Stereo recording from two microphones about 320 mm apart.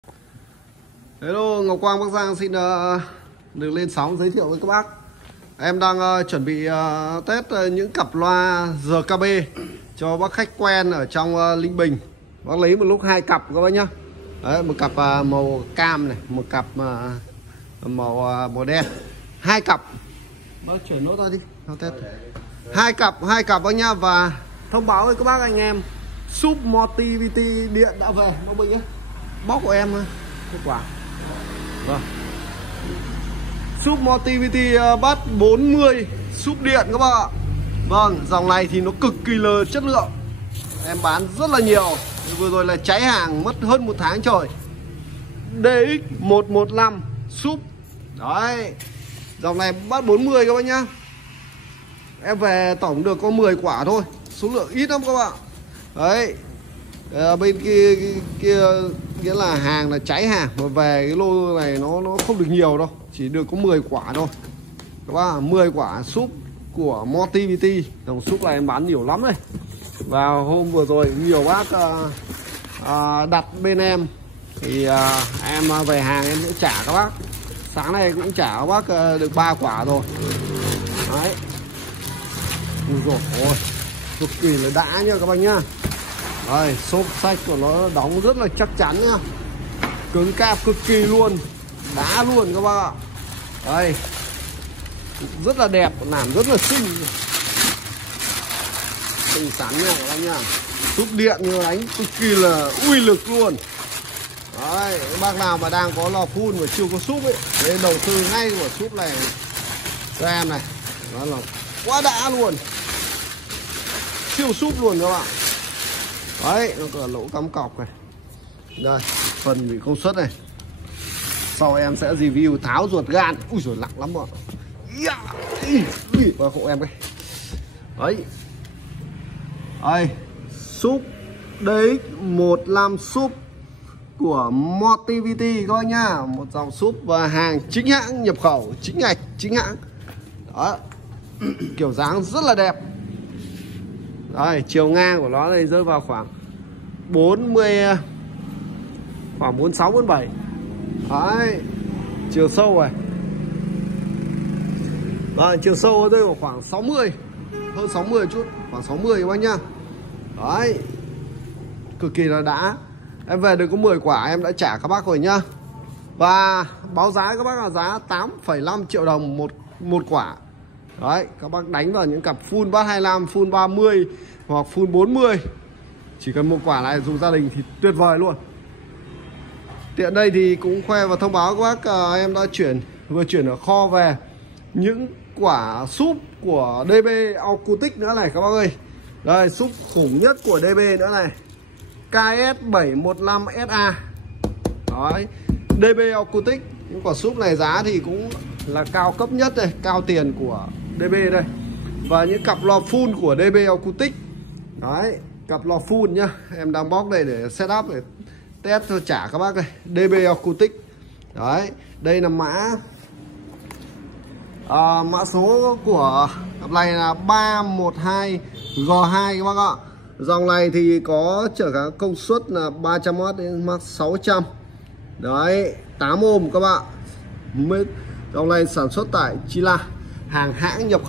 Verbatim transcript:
Hello, Ngọc Quang Bắc Giang xin uh, được lên sóng giới thiệu với các bác. Em đang uh, chuẩn bị uh, test uh, những cặp loa rờ ca bê cho bác khách quen ở trong uh, Linh Bình. Bác lấy một lúc hai cặp các bác nhá. Đấy, một cặp uh, màu cam này, một cặp uh, màu uh, màu đen. Hai cặp. Bác chuyển nốt ra đi. Test. Hai cặp, hai cặp bác nhá. Và thông báo với các bác anh em, Sub Motivity điện đã về bác Bình nhé. Bóc của em kết quả. Vâng. Sub Motivity Bass bốn mươi sub điện các bác ạ. Vâng, dòng này thì nó cực kỳ là chất lượng. Em bán rất là nhiều. Vừa rồi là cháy hàng mất hơn một tháng trời. đê ích một một năm sub. Đấy. Dòng này Bass bốn mươi các bác nhá. Em về tổng được có mười quả thôi, số lượng ít lắm các bạn. Đấy. À, bên kia, kia nghĩa là hàng là cháy hàng, mà về cái lô này nó nó không được nhiều đâu, chỉ được có mười quả thôi các bạn. Mười quả sub của Motivity. Dòng sub này em bán nhiều lắm đây. Và hôm vừa rồi nhiều bác uh, uh, đặt bên em thì uh, em về hàng em sẽ trả các bác. Sáng nay cũng trả các bác uh, được ba quả rồi. Đấy. Ui dồi ôi, cực kỳ là đã nha các bác nhá. Đây, xốp sách của nó đóng rất là chắc chắn nhá. Cứng cáp cực kỳ luôn. Đá luôn các bác ạ. Đây. Rất là đẹp, làm rất là xinh. Xinh xắn nha các bác nhá. Súp điện như đánh cực kỳ là uy lực luôn. Đấy, các bác nào mà đang có lò phun mà chưa có súp ấy, để đầu tư ngay của súp này cho em này. Đó là quá đã luôn. Siêu súp luôn các bạn. Đấy, nó có lỗ cắm cọc này. Đây, phần bị công suất này. Sau em sẽ review tháo ruột gan. Ui giời, nặng lắm bọn. Ui, vào hộ em đây. Đấy. Đây, súp đê ích một năm súp của Motivity các bác nhá. Một dòng súp và hàng chính hãng nhập khẩu, chính ngạch, chính hãng. Đó. Kiểu dáng rất là đẹp. Đây, chiều ngang của nó này rơi vào khoảng bốn mươi, khoảng bốn mươi sáu, bốn mươi bảy. Đấy, chiều sâu này. Đấy, chiều sâu rơi vào khoảng sáu mươi, hơn sáu mươi chút, khoảng sáu mươi các bác nhá. Đấy, cực kỳ là đã. Em về được có mười quả em đã trả các bác rồi nhá. Và báo giá các bác là giá tám phẩy năm triệu đồng một, một quả. Đấy, các bác đánh vào những cặp full Bass hai mươi lăm, full ba mươi hoặc full bốn mươi. Chỉ cần một quả này dùng gia đình thì tuyệt vời luôn. Tiện đây thì cũng khoe và thông báo các bác, uh, em đã chuyển vừa chuyển ở kho về những quả súp của đê bê Acoustic nữa này các bác ơi. Đây, súp khủng nhất của đê bê nữa này. ca ét bảy một năm ét a. Đấy, đê bê Acoustic. Những quả súp này giá thì cũng là cao cấp nhất đây, cao tiền của đê bê đây. Và những cặp loa full của đê bê Acoustic. Đấy, cặp loa full nhá. Em đang bóc đây để setup để test cho trả các bác đây. đê bê Acoustic. Đấy, đây là mã à, mã số của cặp này là ba một hai G hai các bác ạ. Dòng này thì có trở cả công suất là ba trăm oát đến max sáu trăm. Đấy, tám ôm các bạn. Dòng này sản xuất tại China, hàng hãng nhập khẩu.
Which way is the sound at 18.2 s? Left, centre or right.
Centre.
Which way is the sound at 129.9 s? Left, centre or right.
Centre.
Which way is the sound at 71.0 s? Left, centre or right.
Centre.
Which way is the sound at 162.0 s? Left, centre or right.
Centre.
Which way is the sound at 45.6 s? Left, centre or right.
Centre.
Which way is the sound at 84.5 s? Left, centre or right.
Centre.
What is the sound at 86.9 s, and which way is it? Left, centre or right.
Speech, right.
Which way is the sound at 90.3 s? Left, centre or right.
Centre.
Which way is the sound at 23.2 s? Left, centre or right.
Centre.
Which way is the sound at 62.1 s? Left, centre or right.
Centre.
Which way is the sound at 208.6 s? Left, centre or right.
Centre.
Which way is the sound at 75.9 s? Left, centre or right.
Centre.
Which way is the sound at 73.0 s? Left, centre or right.
Centre.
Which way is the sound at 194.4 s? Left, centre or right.
Centre.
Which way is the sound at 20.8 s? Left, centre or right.
Centre.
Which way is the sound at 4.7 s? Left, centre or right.
Centre.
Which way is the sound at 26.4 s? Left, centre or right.
Centre.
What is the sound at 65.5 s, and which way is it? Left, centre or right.
Speech, centre.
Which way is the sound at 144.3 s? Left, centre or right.
Centre.